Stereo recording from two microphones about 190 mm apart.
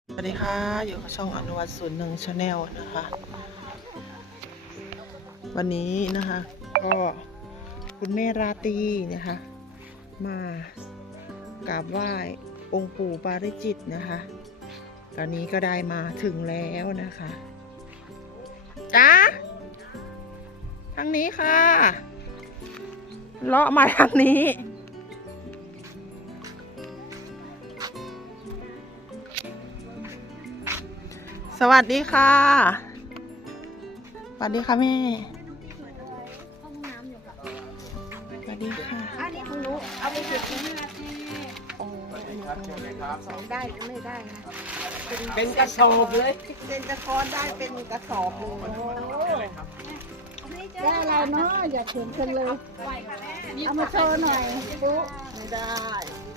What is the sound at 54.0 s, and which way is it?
Speech, 40° right (ahead or behind).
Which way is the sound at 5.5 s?
30° left (ahead or behind).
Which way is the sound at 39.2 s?
Centre (ahead or behind).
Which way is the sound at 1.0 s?
15° left (ahead or behind).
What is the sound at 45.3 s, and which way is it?
Speech, 70° left (ahead or behind).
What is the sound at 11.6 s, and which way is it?
Speech, 50° left (ahead or behind).